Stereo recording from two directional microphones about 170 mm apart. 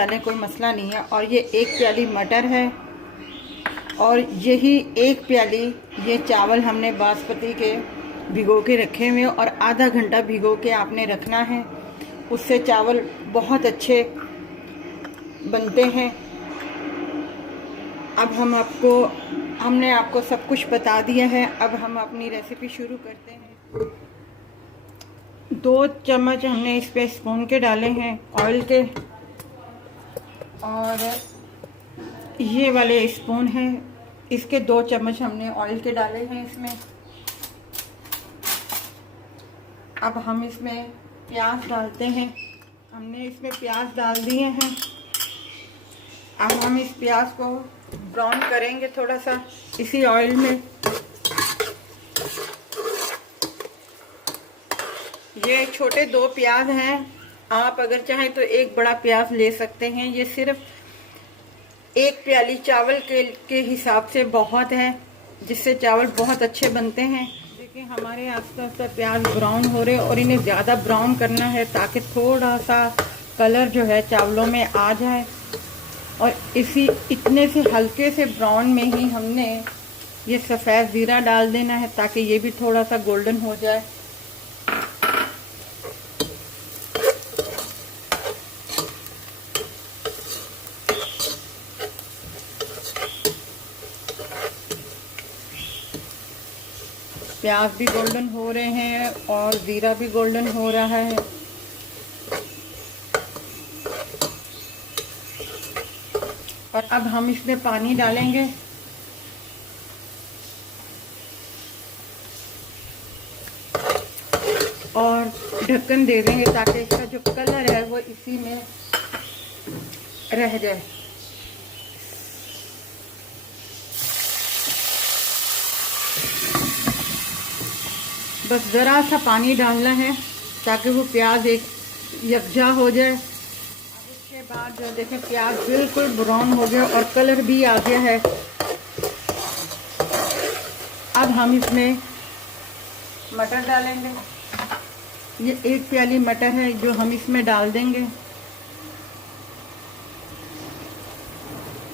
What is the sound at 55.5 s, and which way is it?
Speech, 50° left (ahead or behind).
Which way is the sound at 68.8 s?
45° left (ahead or behind).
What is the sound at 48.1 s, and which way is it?
Speech, 55° left (ahead or behind).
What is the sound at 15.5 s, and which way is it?
Speech, 45° left (ahead or behind).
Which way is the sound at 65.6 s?
55° left (ahead or behind).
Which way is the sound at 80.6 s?
45° left (ahead or behind).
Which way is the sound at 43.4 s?
45° left (ahead or behind).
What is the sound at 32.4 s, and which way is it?
A woman's voice, 40° left (ahead or behind).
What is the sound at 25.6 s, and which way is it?
Speech, 40° left (ahead or behind).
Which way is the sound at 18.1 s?
50° left (ahead or behind).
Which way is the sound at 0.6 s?
45° left (ahead or behind).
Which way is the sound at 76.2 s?
45° left (ahead or behind).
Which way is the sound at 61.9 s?
55° left (ahead or behind).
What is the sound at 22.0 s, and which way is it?
A woman's voice, 45° left (ahead or behind).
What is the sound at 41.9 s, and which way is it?
A woman's voice, 45° left (ahead or behind).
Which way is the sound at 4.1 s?
45° left (ahead or behind).